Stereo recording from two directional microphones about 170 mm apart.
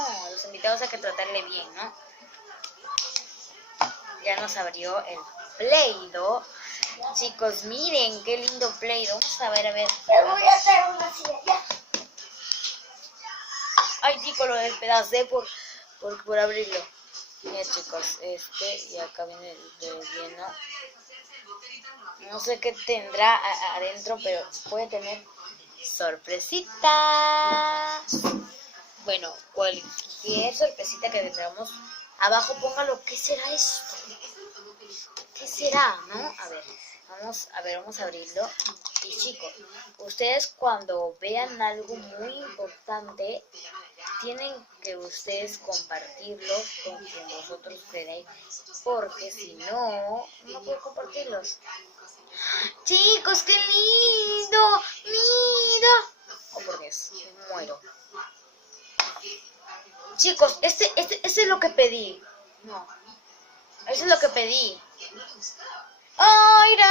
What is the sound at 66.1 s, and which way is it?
Child singing, 15° left (ahead or behind).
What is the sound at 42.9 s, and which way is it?
Speech, 20° left (ahead or behind).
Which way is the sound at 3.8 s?
10° left (ahead or behind).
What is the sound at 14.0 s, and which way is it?
A woman's voice, 10° left (ahead or behind).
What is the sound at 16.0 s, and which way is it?
Speech, centre (ahead or behind).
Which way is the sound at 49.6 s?
15° left (ahead or behind).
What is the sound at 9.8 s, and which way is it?
Speech, 15° right (ahead or behind).